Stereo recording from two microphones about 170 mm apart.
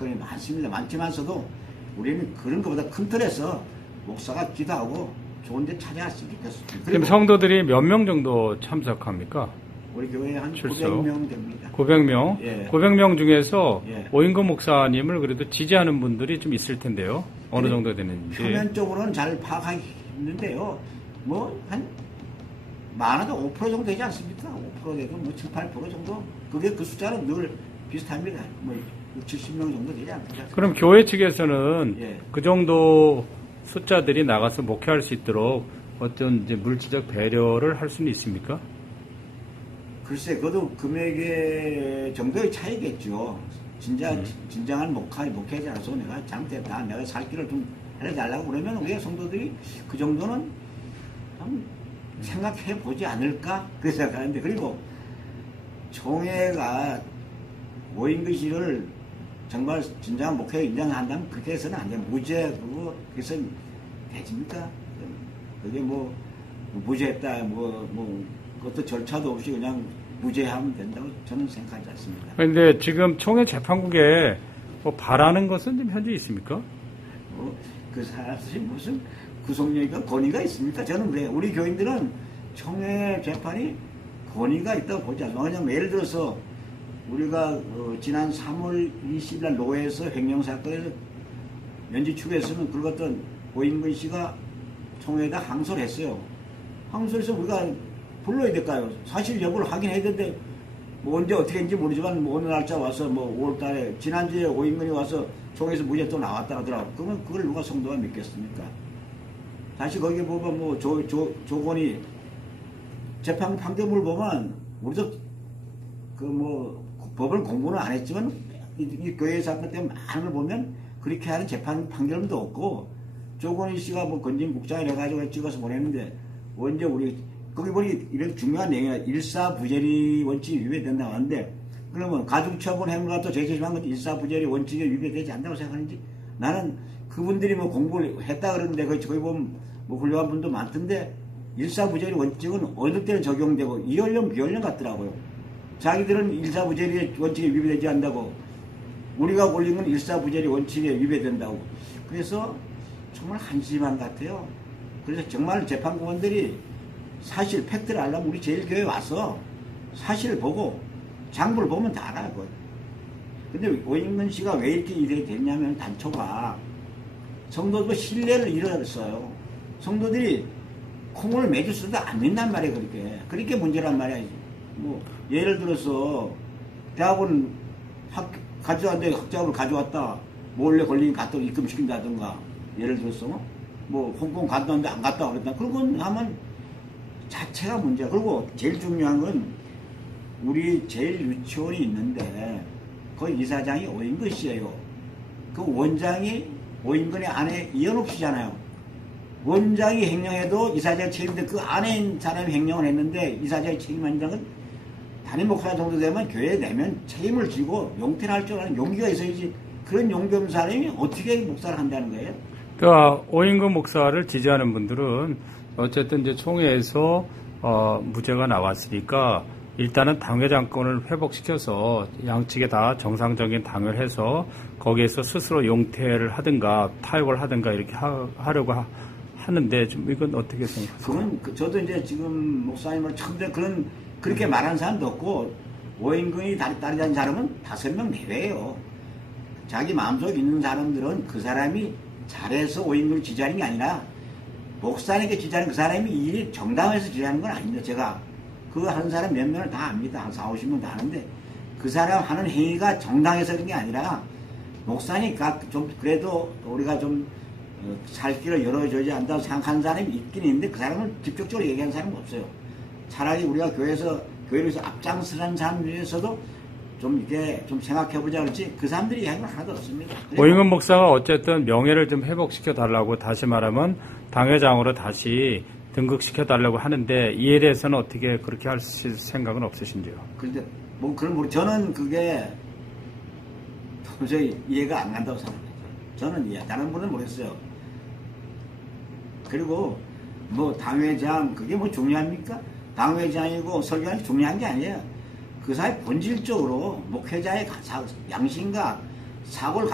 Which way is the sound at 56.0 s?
Centre (ahead or behind).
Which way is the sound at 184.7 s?
Centre (ahead or behind).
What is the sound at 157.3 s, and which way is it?
Speech, centre (ahead or behind).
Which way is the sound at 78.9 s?
Centre (ahead or behind).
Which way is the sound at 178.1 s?
Centre (ahead or behind).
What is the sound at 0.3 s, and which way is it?
Speech, centre (ahead or behind).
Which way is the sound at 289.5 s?
Centre (ahead or behind).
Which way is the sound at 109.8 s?
Centre (ahead or behind).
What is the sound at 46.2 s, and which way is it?
A man's voice, centre (ahead or behind).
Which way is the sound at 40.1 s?
Centre (ahead or behind).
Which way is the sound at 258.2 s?
Centre (ahead or behind).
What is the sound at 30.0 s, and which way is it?
Speech, 5° left (ahead or behind).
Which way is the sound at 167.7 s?
Centre (ahead or behind).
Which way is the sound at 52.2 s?
Centre (ahead or behind).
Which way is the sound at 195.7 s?
Centre (ahead or behind).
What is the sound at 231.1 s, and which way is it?
Speech, centre (ahead or behind).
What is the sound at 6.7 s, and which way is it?
A man's voice, 5° left (ahead or behind).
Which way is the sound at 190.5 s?
Centre (ahead or behind).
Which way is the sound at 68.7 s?
Centre (ahead or behind).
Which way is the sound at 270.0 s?
10° left (ahead or behind).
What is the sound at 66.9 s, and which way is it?
A man's voice, centre (ahead or behind).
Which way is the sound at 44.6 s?
Centre (ahead or behind).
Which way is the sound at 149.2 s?
Centre (ahead or behind).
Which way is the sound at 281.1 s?
Centre (ahead or behind).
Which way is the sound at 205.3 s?
Centre (ahead or behind).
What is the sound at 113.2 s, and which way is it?
A man's voice, centre (ahead or behind).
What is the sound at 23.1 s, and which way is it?
Speech, centre (ahead or behind).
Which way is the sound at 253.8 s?
Centre (ahead or behind).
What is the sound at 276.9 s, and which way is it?
A man's voice, 15° left (ahead or behind).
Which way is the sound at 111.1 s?
15° left (ahead or behind).